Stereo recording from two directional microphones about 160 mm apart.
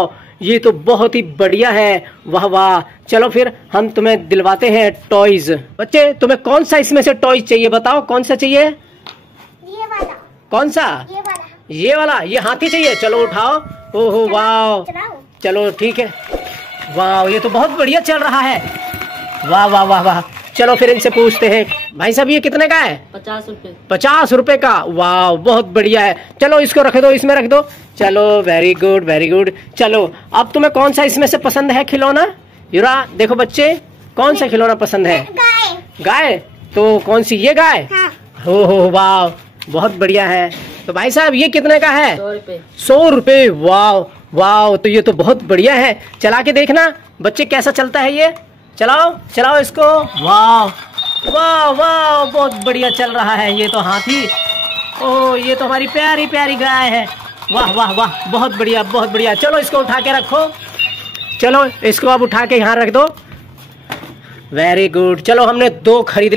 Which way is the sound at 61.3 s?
Centre (ahead or behind).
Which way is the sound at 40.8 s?
Centre (ahead or behind).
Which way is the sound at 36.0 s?
Centre (ahead or behind).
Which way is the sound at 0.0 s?
10° right (ahead or behind).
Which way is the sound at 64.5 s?
Centre (ahead or behind).